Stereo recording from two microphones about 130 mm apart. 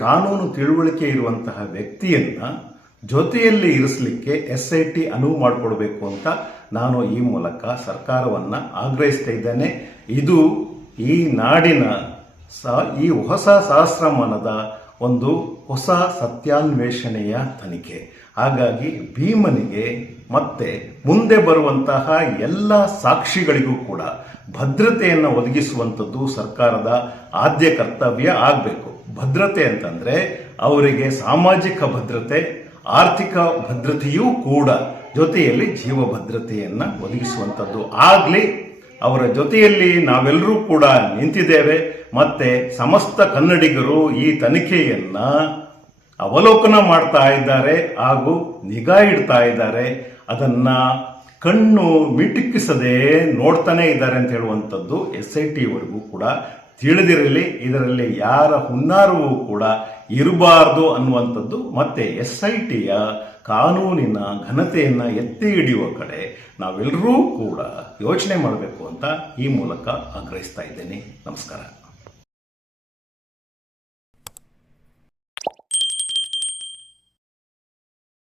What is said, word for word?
ಕಾನೂನು ತಿಳುವಳಿಕೆ ಇರುವಂತಹ ವ್ಯಕ್ತಿಯನ್ನ ಜೊತೆಯಲ್ಲಿ ಇರಿಸಲಿಕ್ಕೆ ಎಸ್ ಐ ಟಿ ಅನುವು ಮಾಡಿಕೊಡ್ಬೇಕು ಅಂತ ನಾನು ಈ ಮೂಲಕ ಸರ್ಕಾರವನ್ನ ಆಗ್ರಹಿಸ್ತಾ ಇದ್ದೇನೆ. ಇದು ಈ ನಾಡಿನ ಈ ಹೊಸ ಸಹಸ್ರಮಾನದ ಒಂದು ಹೊಸ ಸತ್ಯಾನ್ವೇಷಣೆಯ ತನಿಖೆ. ಹಾಗಾಗಿ ಭೀಮನಿಗೆ ಮತ್ತೆ ಮುಂದೆ ಬರುವಂತಹ ಎಲ್ಲ ಸಾಕ್ಷಿಗಳಿಗೂ ಕೂಡ ಭದ್ರತೆಯನ್ನು ಒದಗಿಸುವಂಥದ್ದು ಸರ್ಕಾರದ ಆದ್ಯ ಕರ್ತವ್ಯ ಆಗಬೇಕು. ಭದ್ರತೆ ಅಂತಂದ್ರೆ ಅವರಿಗೆ ಸಾಮಾಜಿಕ ಭದ್ರತೆ, ಆರ್ಥಿಕ ಭದ್ರತೆಯೂ ಕೂಡ ಜೊತೆಯಲ್ಲಿ ಜೀವ ಭದ್ರತೆಯನ್ನು ಒದಗಿಸುವಂಥದ್ದು ಆಗಲಿ. ಅವರ ಜೊತೆಯಲ್ಲಿ ನಾವೆಲ್ಲರೂ ಕೂಡ ನಿಂತಿದ್ದೇವೆ. ಮತ್ತೆ ಸಮಸ್ತ ಕನ್ನಡಿಗರು ಈ ತನಿಖೆಯನ್ನ ಅವಲೋಕನ ಮಾಡ್ತಾ ಇದ್ದಾರೆ ಹಾಗೂ ನಿಗಾ ಇಡ್ತಾ ಇದ್ದಾರೆ. ಅದನ್ನ ಕಣ್ಣು ಮಿಟುಕಿಸದೆ ನೋಡ್ತಾನೆ ಇದ್ದಾರೆ ಅಂತ ಹೇಳುವಂಥದ್ದು ಎಸ್ ಐ ಟಿ ವರೆಗೂ ಕೂಡ ತಿಳಿದಿರಲಿ. ಇದರಲ್ಲಿ ಯಾರ ಹುನ್ನಾರವೂ ಕೂಡ ಇರಬಾರದು ಅನ್ನುವಂಥದ್ದು ಮತ್ತೆ ಎಸ್ ಐ ಟಿಯ ಕಾನೂನಿನ ಘನತೆಯನ್ನ ಎತ್ತಿ ಹಿಡಿಯುವ ಕಡೆ ನಾವೆಲ್ಲರೂ ಕೂಡ ಯೋಚನೆ ಮಾಡಬೇಕು ಅಂತ ಈ ಮೂಲಕ ಆಗ್ರಹಿಸ್ತಾ ಇದ್ದೇನೆ. ನಮಸ್ಕಾರ.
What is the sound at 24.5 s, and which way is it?
A man's voice, 15° left (ahead or behind).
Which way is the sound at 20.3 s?
15° left (ahead or behind).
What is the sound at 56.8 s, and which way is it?
A man's voice, 15° left (ahead or behind).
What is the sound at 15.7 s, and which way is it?
A man's voice, 15° left (ahead or behind).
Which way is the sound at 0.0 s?
15° left (ahead or behind).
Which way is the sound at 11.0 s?
15° left (ahead or behind).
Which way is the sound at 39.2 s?
15° left (ahead or behind).